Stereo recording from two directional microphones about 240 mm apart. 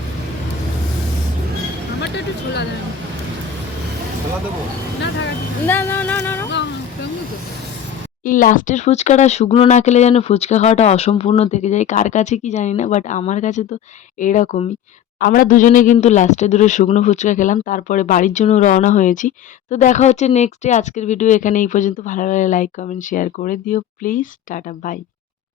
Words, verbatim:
আমারটা একটু ছোলা দেন। ছোলা দেবো? না থাকা। না না না না না। এই লাস্টের ফুচকাটা শুকনো না খেলে যেন ফুচকা খাওয়াটা অসম্পূর্ণ থেকে যায়। কার কাছে কি জানি না, বাট আমার কাছে তো এরকমই। আমরা দুজনে কিন্তু লাস্টে দুটো শুকনো ফুচকা খেলাম, তারপরে বাড়ির জন্য রওনা হয়েছি। তো দেখা হচ্ছে নেক্সট ডে। আজকের ভিডিও এখানে এই পর্যন্ত। ভালো লাগলে লাইক কমেন্ট শেয়ার করে দিও প্লিজ। Tata bye.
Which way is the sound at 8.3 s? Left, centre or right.
Left.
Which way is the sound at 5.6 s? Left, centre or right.
Centre.